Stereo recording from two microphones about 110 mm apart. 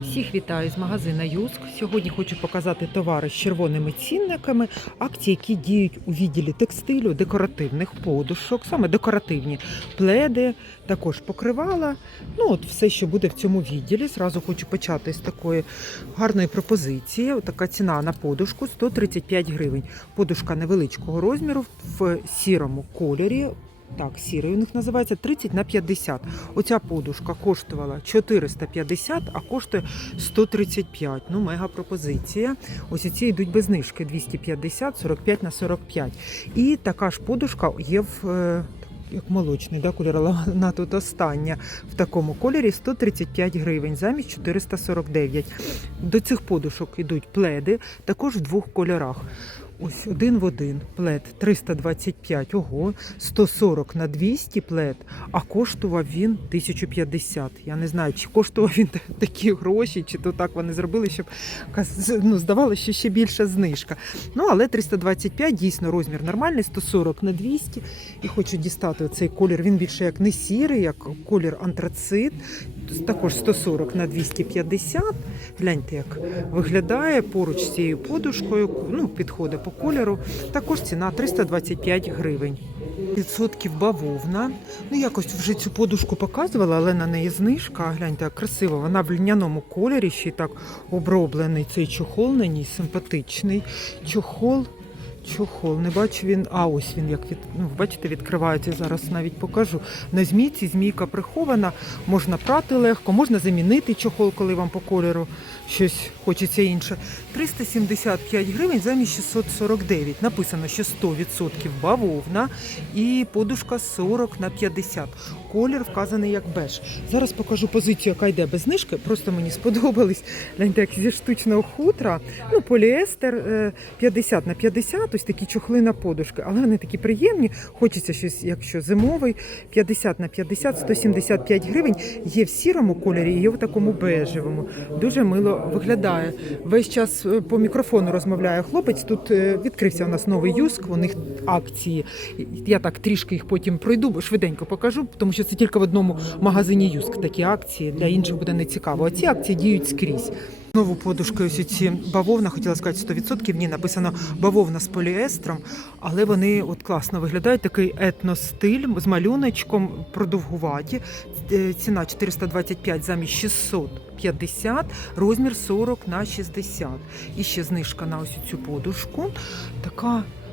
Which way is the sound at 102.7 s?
40° left (ahead or behind).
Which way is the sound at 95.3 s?
40° left (ahead or behind).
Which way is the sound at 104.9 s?
25° left (ahead or behind).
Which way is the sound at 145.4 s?
55° left (ahead or behind).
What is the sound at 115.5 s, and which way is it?
Speech, 35° left (ahead or behind).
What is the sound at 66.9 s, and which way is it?
Speech, 60° left (ahead or behind).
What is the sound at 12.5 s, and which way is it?
Speech, 90° left.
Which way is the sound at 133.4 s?
10° left (ahead or behind).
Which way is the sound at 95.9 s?
25° left (ahead or behind).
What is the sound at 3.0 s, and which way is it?
Speech, 45° left (ahead or behind).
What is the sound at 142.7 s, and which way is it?
Speech, 15° left (ahead or behind).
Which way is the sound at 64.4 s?
30° left (ahead or behind).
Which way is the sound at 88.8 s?
25° left (ahead or behind).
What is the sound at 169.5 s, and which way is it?
Speech, 45° left (ahead or behind).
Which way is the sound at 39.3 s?
90° left.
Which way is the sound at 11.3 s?
25° left (ahead or behind).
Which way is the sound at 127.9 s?
25° left (ahead or behind).